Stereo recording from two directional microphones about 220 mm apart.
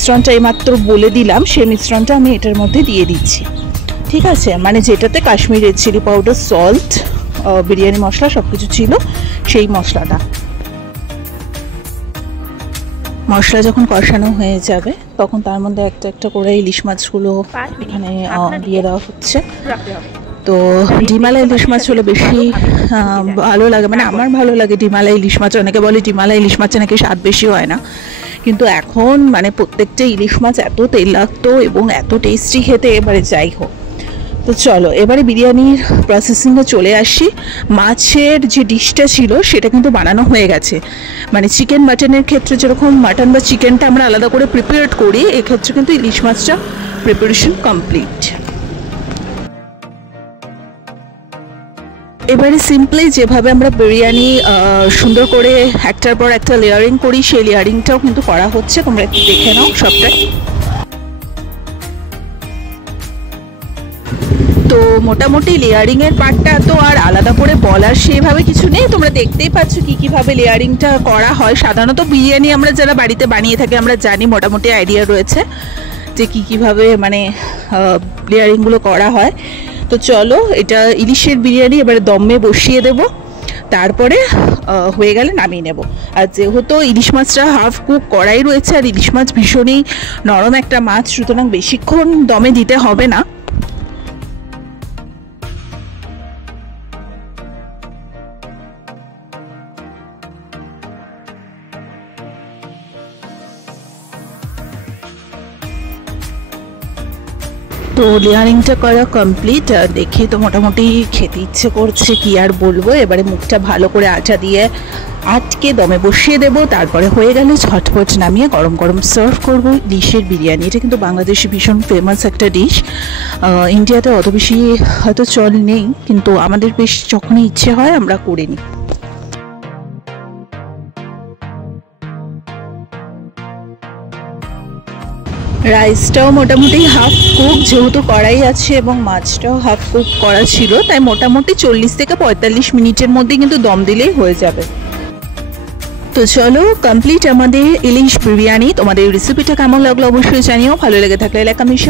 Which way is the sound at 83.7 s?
40° right (ahead or behind).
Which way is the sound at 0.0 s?
30° right (ahead or behind).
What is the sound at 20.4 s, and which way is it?
Speech, 40° right (ahead or behind).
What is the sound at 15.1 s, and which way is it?
Speech, 20° right (ahead or behind).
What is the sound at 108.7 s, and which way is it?
Speech, 50° right (ahead or behind).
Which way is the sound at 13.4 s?
45° right (ahead or behind).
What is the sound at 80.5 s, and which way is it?
Speech, 45° right (ahead or behind).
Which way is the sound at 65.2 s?
50° right (ahead or behind).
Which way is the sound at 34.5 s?
30° right (ahead or behind).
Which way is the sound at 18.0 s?
20° right (ahead or behind).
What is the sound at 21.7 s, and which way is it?
Speech, 40° right (ahead or behind).